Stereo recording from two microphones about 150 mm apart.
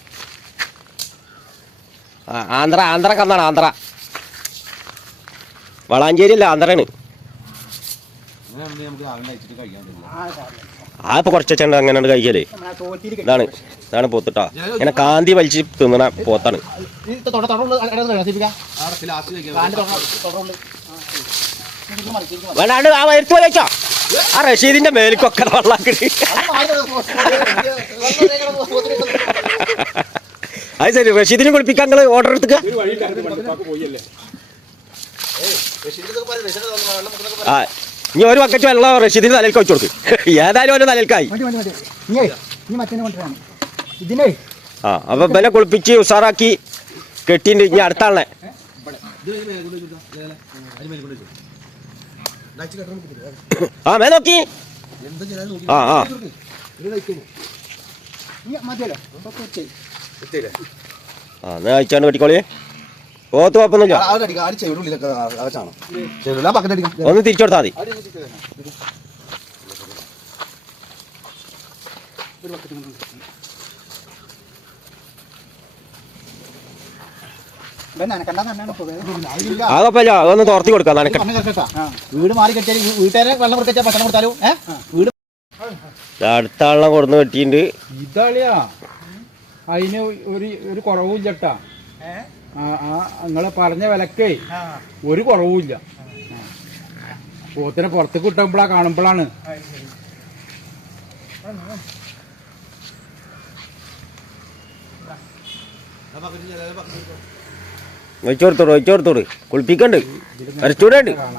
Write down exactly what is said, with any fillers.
ആന്ധ്ര ആന്ധ്ര കന്നാണ് ആന്ധ്ര വളാഞ്ചേരി അല്ല ആന്ധ്രയാണ്. ആ ഇപ്പൊ കുറച്ചുണ്ട് അങ്ങനെ കഴിക്കല്. ഇതാണ് ഇതാണ് പോത്തിട്ടാ. ഇങ്ങനെ കാന്തി വലിച്ച് തിന്നണ പോത്താണ്. വേണ്ടാണ്ട് ആ വരുത്തു കഴിച്ചോ. ആ റഷീദിന്റെ മേലിക്കൊക്കെ വെള്ളാക്കി. അത് ശരി, റഷീദിനെ കുളിപ്പിക്കാൻ നിങ്ങള് ഓർഡർ എടുത്തുക. ആ ഇനി ഒരു ബക്കറ്റ് വെള്ളം റഷീദിന്റെ തലയിൽക്ക് വെച്ചു കൊടുക്കും. ഏതായാലും ഒരു തലയിൽക്കായി. ആ അപ്പൊ ബല കുളിപ്പിച്ച് ഉഷാറാക്കി കെട്ടിണ്ട്. ഇനി അടുത്താളെ ആ മേ നോക്കി. ആ ആ ആ എന്നാ അയച്ചാണ്ട് കെട്ടിക്കോളി. പോത്ത് കുഴപ്പമൊന്നുമില്ല. ഒന്ന് തിരിച്ചു കൊടുത്താൽ മതി. അതപ്പല്ല അതൊന്ന് തോർത്തി കൊടുക്കാം. വീട് മാറി കെട്ടിയാൽ വീട്ടുകാരെ വെള്ളം കൊടുത്താൽ ഭക്ഷണം കൊടുത്താലും വീട് അടുത്ത ആളെ കൊടുന്ന് കെട്ടിയിട്ടുണ്ട്. ഇതാളിയാ അതിന് ഒരു ഒരു കുറവും ചേട്ടാ. നിങ്ങള് പറഞ്ഞ വിലക്കേ ഒരു കുറവുമില്ല. പോത്തിനെ പുറത്തേക്ക് കിട്ടുമ്പോഴാ കാണുമ്പോഴാണ്. വെച്ചോടുത്തോട് വെച്ചോടുത്തോട് കുളിപ്പിക്കണ്ട് അരച്ചൂടെ ഉണ്ട്.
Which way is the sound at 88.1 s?
70° right (ahead or behind).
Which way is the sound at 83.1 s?
55° right (ahead or behind).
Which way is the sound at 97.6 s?
75° right (ahead or behind).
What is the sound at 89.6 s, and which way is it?
Speech, 70° right (ahead or behind).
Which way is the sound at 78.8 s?
35° left (ahead or behind).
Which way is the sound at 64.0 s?
25° left (ahead or behind).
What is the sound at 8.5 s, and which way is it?
Speech, 35° left (ahead or behind).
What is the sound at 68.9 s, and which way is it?
Walk, 45° right (ahead or behind).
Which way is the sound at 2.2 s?
5° left (ahead or behind).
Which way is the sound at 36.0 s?
5° right (ahead or behind).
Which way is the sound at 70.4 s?
30° left (ahead or behind).